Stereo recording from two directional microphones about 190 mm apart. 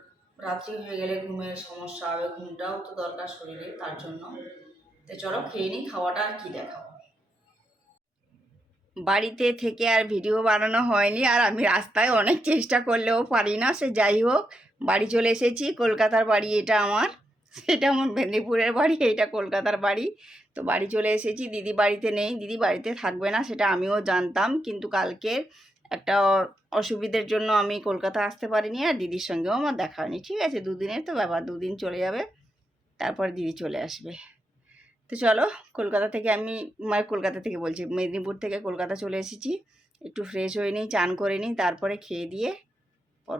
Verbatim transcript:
রাত্রি হয়ে গেলে ঘুমের সমস্যা হবে, ঘুমটাও তো দরকার শরীরে, তার জন্য। তো চলো খেয়ে নিই, খাওয়াটা আর কি দেখাবো। বাড়িতে থেকে আর ভিডিও বানানো হয়নি, আর আমি রাস্তায় অনেক চেষ্টা করলেও পারি না। সে যাই হোক, বাড়ি চলে এসেছি। কলকাতার বাড়ি এটা আমার, সেটা আমার মেদিনীপুরের বাড়ি, এটা কলকাতার বাড়ি। তো বাড়ি চলে এসেছি, দিদি বাড়িতে নেই, দিদি বাড়িতে থাকবে না সেটা আমিও জানতাম, কিন্তু কালকে একটা অসুবিধার জন্য আমি কলকাতা আসতে পারিনি, আর দিদির সঙ্গেও আমার দেখা হয়নি। ঠিক আছে, দুদিনের তো ব্যাপার, দুদিন চলে যাবে, তারপর দিদি চলে আসবে। তো চলো, কলকাতা থেকে আমি মানে কলকাতা থেকে বলছি মেদিনীপুর থেকে কলকাতা চলে এসেছি। একটু ফ্রেশ হয়ে নিই, চান করে নিই, তারপরে খেয়ে দিয়ে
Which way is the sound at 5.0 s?
5° right (ahead or behind).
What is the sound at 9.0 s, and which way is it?
Speech, 5° right (ahead or behind).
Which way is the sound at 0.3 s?
5° right (ahead or behind).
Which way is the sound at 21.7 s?
5° right (ahead or behind).